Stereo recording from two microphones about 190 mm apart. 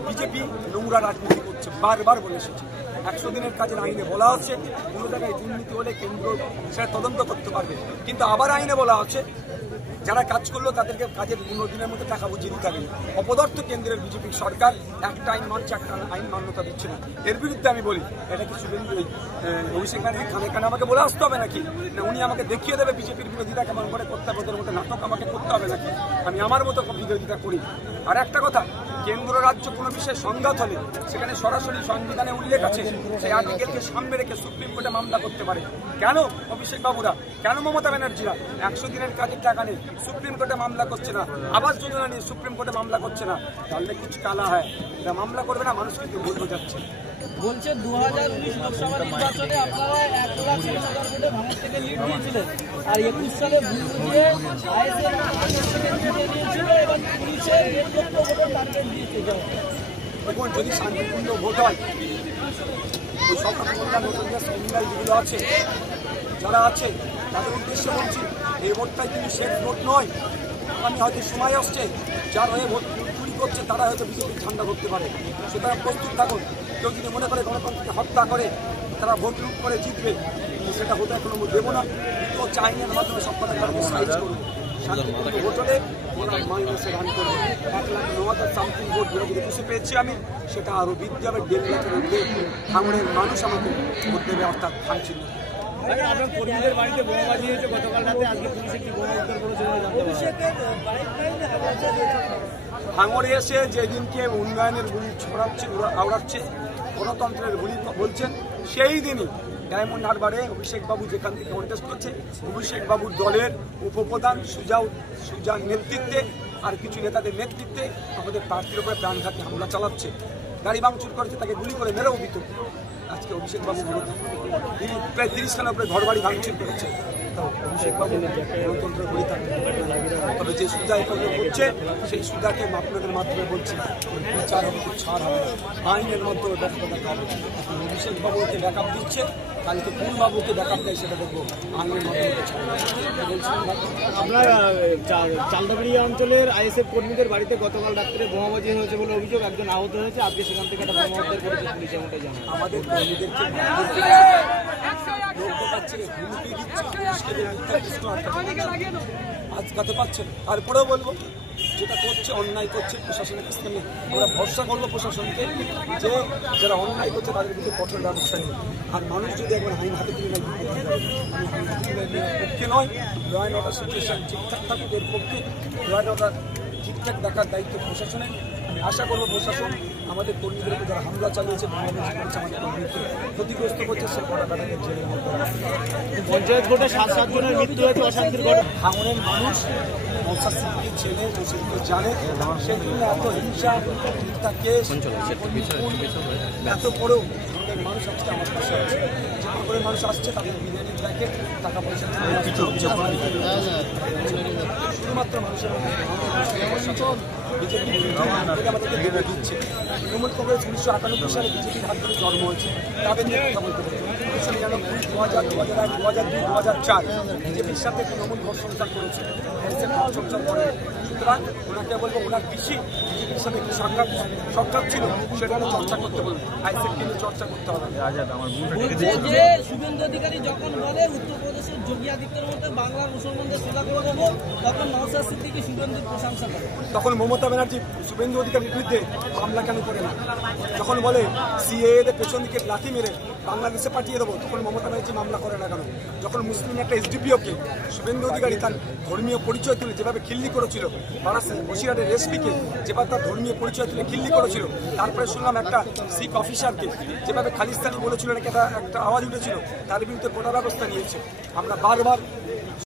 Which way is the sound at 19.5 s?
15° right (ahead or behind).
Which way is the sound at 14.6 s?
5° right (ahead or behind).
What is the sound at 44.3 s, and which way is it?
Speech, 10° right (ahead or behind).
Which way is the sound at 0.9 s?
5° right (ahead or behind).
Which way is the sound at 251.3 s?
5° right (ahead or behind).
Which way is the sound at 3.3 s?
10° right (ahead or behind).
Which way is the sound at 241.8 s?
Centre (ahead or behind).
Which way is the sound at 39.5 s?
5° right (ahead or behind).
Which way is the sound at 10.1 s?
5° right (ahead or behind).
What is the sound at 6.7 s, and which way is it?
A man's voice, 5° right (ahead or behind).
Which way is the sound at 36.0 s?
10° right (ahead or behind).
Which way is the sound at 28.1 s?
10° right (ahead or behind).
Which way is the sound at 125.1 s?
Centre (ahead or behind).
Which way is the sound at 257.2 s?
5° right (ahead or behind).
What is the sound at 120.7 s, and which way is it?
A man's voice, 5° right (ahead or behind).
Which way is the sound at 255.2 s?
5° right (ahead or behind).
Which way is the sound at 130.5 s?
Centre (ahead or behind).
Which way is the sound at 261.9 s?
25° right (ahead or behind).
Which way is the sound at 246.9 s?
5° right (ahead or behind).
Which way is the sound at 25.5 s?
10° right (ahead or behind).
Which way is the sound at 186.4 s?
45° right (ahead or behind).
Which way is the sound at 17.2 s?
10° right (ahead or behind).